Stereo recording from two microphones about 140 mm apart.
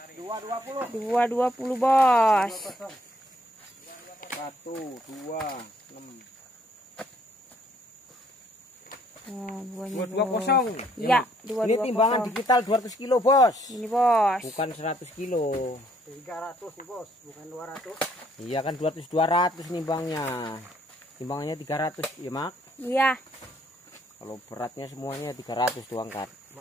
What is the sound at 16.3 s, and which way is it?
Speech, 10° left (ahead or behind).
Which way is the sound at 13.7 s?
Centre (ahead or behind).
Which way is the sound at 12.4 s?
30° left (ahead or behind).